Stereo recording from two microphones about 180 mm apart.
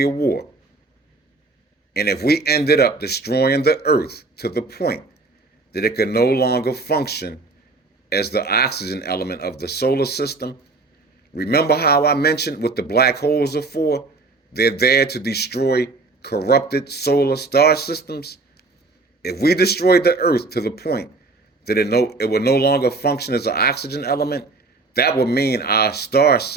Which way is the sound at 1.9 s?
65° left (ahead or behind).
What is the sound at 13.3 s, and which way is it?
A man's voice, 65° left (ahead or behind).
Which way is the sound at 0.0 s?
60° left (ahead or behind).